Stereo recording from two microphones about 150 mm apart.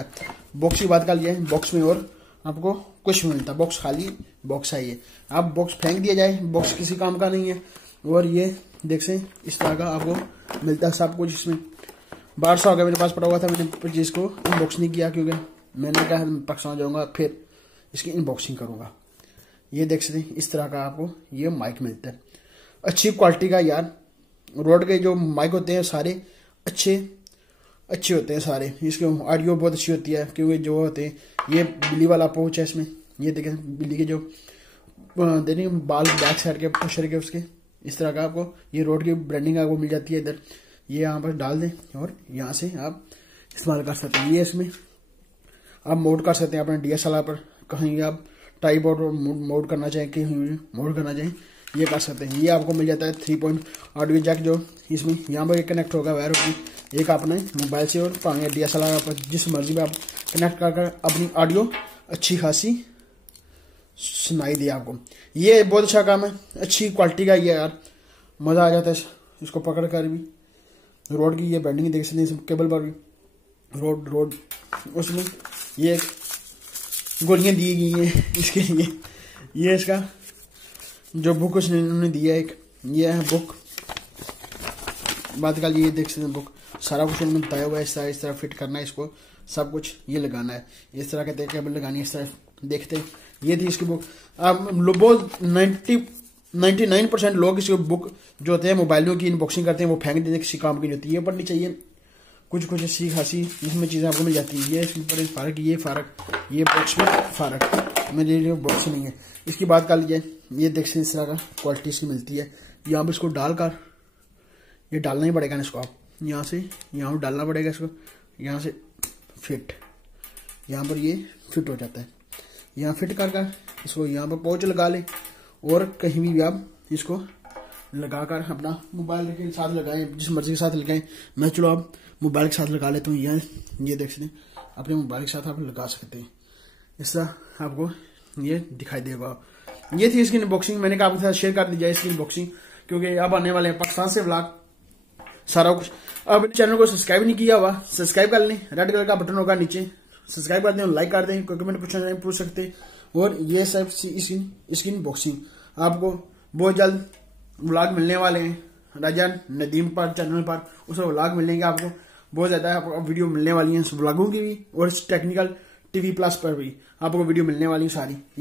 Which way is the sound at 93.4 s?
10° left (ahead or behind).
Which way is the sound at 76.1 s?
15° left (ahead or behind).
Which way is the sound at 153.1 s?
30° right (ahead or behind).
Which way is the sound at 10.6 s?
20° right (ahead or behind).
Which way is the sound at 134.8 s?
40° right (ahead or behind).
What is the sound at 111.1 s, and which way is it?
Speech, 30° right (ahead or behind).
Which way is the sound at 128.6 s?
40° right (ahead or behind).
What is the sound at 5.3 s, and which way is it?
Speech, 10° right (ahead or behind).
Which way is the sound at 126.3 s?
20° left (ahead or behind).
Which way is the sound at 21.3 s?
10° right (ahead or behind).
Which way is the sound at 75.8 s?
Centre (ahead or behind).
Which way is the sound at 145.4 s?
10° right (ahead or behind).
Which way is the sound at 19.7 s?
5° right (ahead or behind).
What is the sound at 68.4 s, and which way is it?
Speech, 10° left (ahead or behind).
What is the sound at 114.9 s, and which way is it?
A man's voice, centre (ahead or behind).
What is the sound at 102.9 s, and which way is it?
Speech, 10° left (ahead or behind).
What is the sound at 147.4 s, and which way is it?
Speech, 10° right (ahead or behind).